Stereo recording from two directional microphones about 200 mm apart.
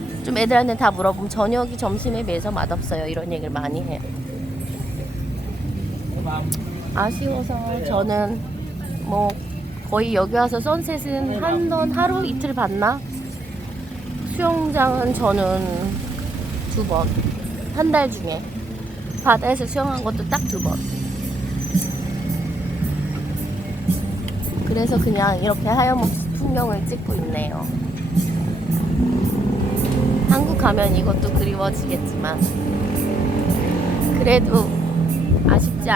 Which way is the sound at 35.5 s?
5° right (ahead or behind).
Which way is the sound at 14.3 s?
10° right (ahead or behind).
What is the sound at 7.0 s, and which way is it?
Speech, 15° right (ahead or behind).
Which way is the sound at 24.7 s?
20° left (ahead or behind).